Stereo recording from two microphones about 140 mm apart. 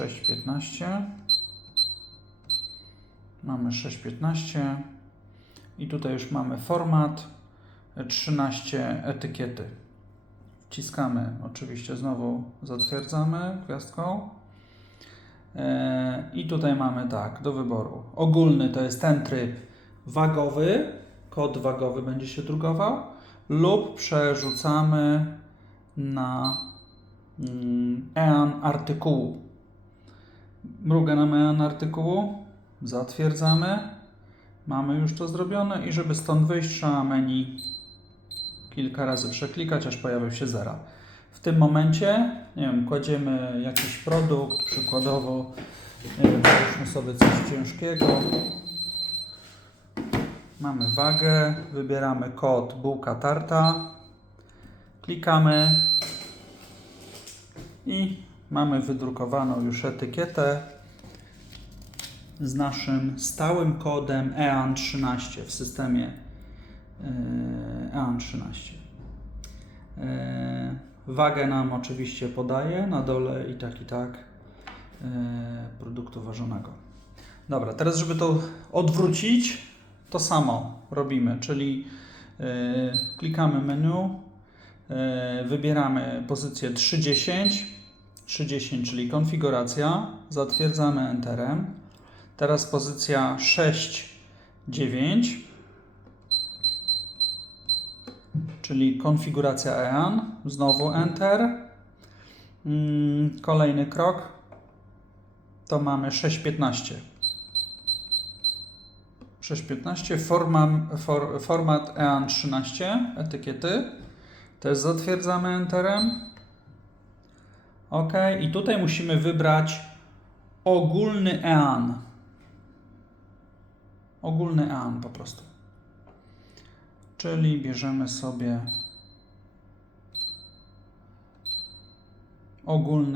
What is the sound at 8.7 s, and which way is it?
Speech, 10° left (ahead or behind).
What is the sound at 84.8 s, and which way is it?
Mantra, 15° left (ahead or behind).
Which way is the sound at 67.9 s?
10° right (ahead or behind).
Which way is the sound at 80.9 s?
10° left (ahead or behind).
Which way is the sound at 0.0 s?
15° left (ahead or behind).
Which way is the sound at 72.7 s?
5° right (ahead or behind).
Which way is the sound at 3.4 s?
10° left (ahead or behind).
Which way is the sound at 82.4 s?
10° left (ahead or behind).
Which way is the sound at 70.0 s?
10° right (ahead or behind).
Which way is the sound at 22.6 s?
15° left (ahead or behind).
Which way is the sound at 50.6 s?
15° left (ahead or behind).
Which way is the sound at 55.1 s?
20° left (ahead or behind).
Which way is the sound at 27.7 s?
15° left (ahead or behind).